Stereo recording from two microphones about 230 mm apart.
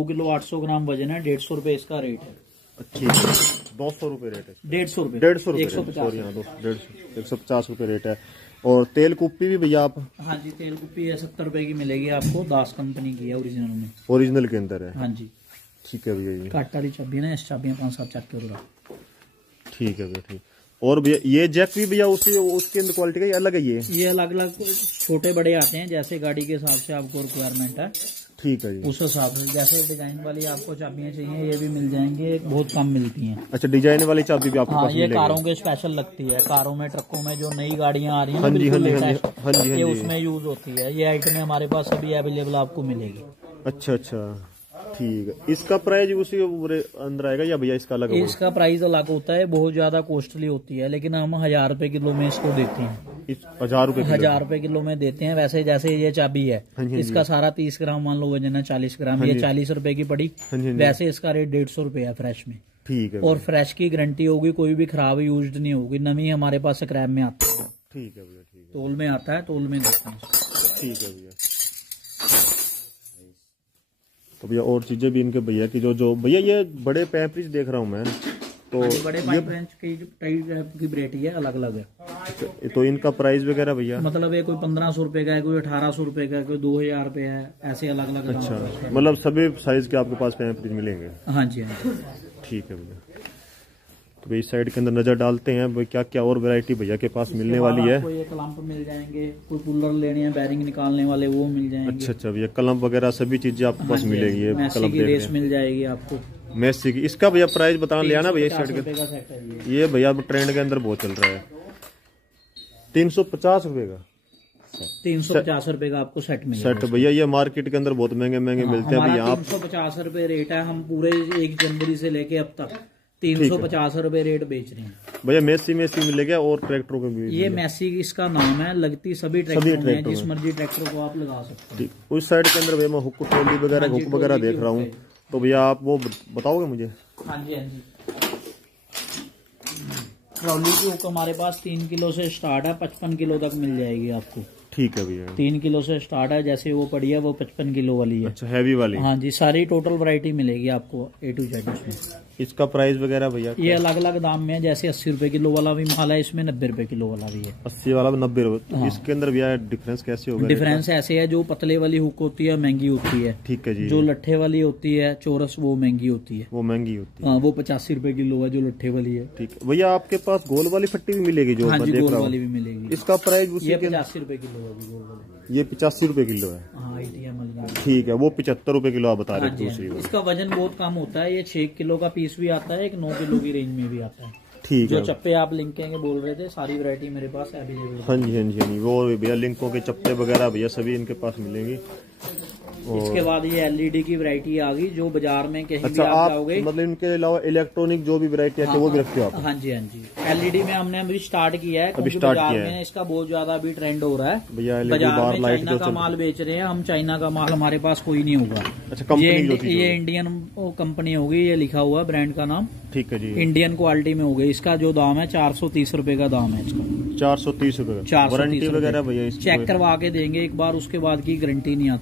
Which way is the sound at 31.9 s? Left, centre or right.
Right.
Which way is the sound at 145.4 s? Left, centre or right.
Left.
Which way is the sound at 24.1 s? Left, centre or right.
Right.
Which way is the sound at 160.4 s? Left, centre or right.
Left.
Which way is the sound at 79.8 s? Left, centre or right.
Right.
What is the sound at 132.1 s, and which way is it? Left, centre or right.
Speech, centre.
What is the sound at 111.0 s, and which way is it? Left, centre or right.
Speech, centre.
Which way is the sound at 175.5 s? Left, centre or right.
Centre.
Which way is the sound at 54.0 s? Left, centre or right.
Right.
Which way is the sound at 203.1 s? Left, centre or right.
Left.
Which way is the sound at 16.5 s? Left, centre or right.
Right.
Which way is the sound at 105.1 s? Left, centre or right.
Left.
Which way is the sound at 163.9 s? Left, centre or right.
Left.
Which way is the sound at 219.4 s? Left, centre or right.
Left.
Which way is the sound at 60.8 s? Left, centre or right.
Right.